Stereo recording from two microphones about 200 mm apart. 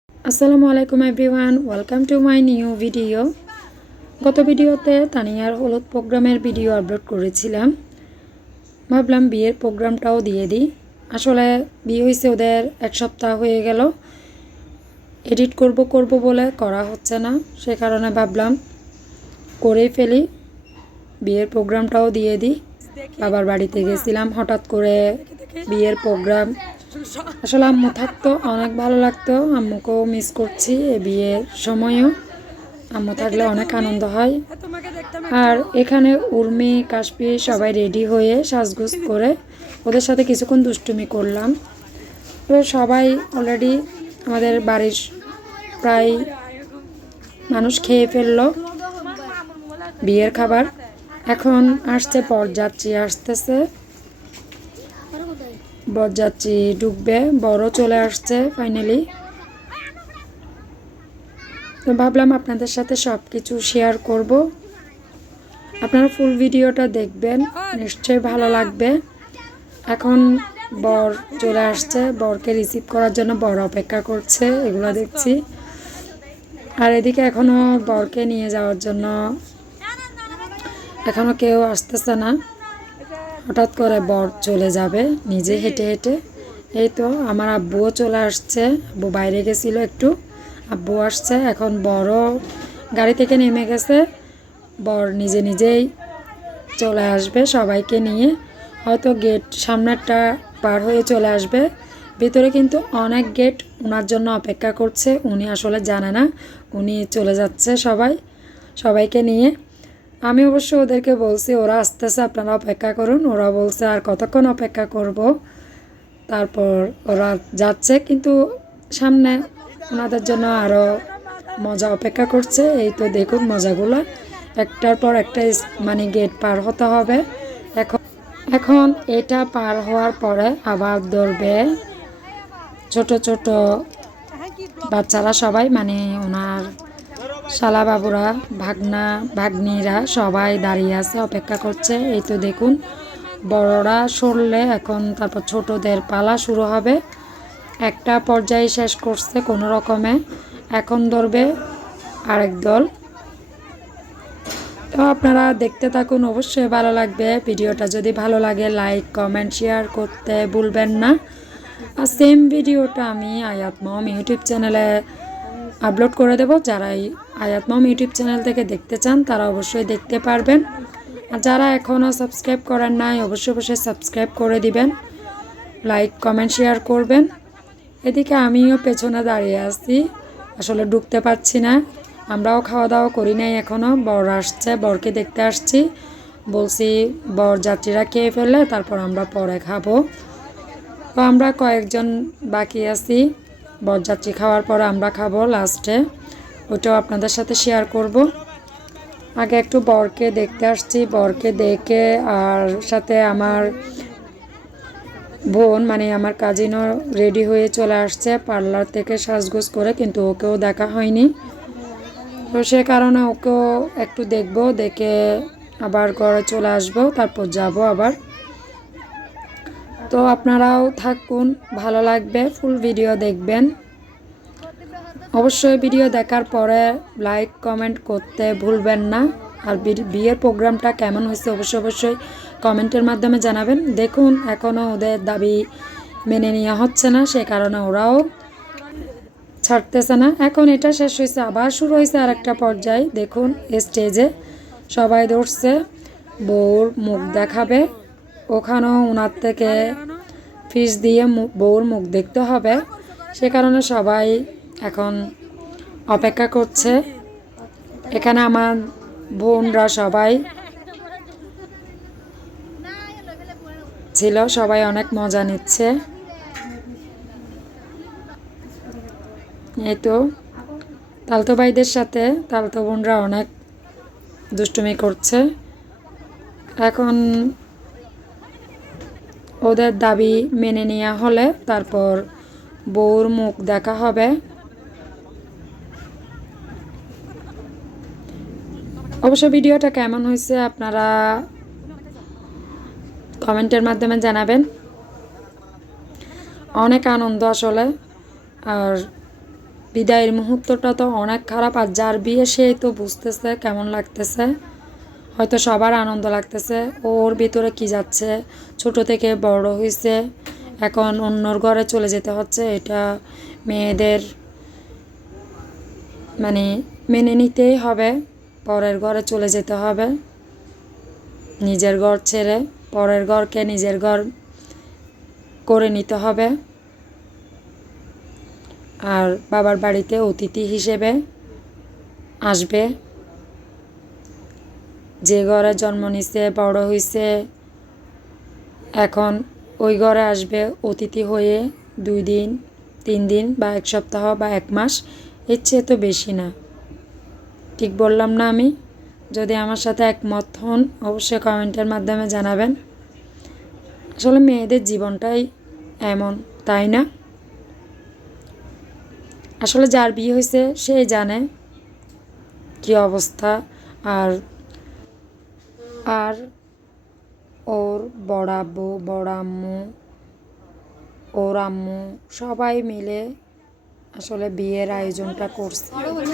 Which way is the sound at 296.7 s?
Centre (ahead or behind).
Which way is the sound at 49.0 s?
15° right (ahead or behind).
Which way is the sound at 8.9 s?
5° right (ahead or behind).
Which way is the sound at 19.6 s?
Centre (ahead or behind).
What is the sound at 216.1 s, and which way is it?
Speech, 20° left (ahead or behind).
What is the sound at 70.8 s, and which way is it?
Speech, 5° left (ahead or behind).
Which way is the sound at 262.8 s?
Centre (ahead or behind).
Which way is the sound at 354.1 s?
Centre (ahead or behind).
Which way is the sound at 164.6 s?
Centre (ahead or behind).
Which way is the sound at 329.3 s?
Centre (ahead or behind).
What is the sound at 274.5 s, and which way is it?
Speech, centre (ahead or behind).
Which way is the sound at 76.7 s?
Centre (ahead or behind).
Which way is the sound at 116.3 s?
Centre (ahead or behind).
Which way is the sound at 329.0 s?
Centre (ahead or behind).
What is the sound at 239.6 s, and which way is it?
A woman's voice, 5° right (ahead or behind).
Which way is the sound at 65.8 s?
Centre (ahead or behind).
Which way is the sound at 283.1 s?
Centre (ahead or behind).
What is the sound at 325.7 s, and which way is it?
A woman's voice, centre (ahead or behind).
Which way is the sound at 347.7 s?
Centre (ahead or behind).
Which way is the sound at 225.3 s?
Centre (ahead or behind).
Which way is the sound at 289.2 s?
Centre (ahead or behind).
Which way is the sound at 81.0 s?
Centre (ahead or behind).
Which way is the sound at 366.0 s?
Centre (ahead or behind).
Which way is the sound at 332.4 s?
Centre (ahead or behind).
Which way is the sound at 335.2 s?
Centre (ahead or behind).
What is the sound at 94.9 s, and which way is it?
A woman's voice, 5° left (ahead or behind).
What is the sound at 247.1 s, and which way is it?
Speech, 15° right (ahead or behind).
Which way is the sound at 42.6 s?
Centre (ahead or behind).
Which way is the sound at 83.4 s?
Centre (ahead or behind).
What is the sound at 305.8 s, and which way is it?
A woman's voice, centre (ahead or behind).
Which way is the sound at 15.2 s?
Centre (ahead or behind).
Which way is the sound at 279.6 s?
Centre (ahead or behind).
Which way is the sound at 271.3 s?
Centre (ahead or behind).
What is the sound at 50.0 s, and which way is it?
A woman's voice, centre (ahead or behind).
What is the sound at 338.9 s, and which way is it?
A woman's voice, centre (ahead or behind).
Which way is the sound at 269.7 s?
Centre (ahead or behind).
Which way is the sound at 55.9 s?
Centre (ahead or behind).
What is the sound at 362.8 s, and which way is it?
Speech, centre (ahead or behind).